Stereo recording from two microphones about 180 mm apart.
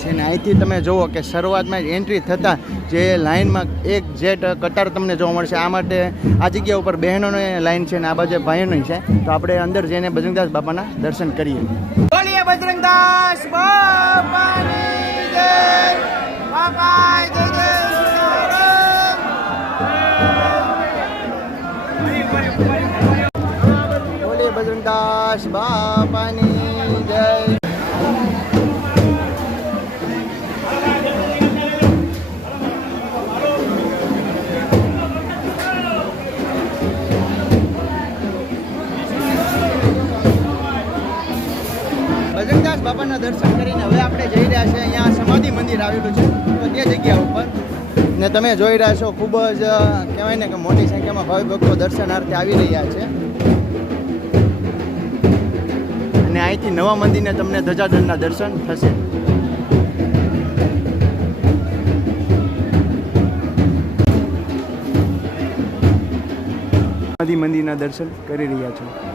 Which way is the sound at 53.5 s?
50° right (ahead or behind).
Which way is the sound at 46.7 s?
5° right (ahead or behind).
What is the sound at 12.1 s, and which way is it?
Speech, 15° right (ahead or behind).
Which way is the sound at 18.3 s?
15° right (ahead or behind).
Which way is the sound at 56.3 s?
Centre (ahead or behind).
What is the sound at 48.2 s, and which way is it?
Speech, 20° left (ahead or behind).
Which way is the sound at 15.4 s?
15° right (ahead or behind).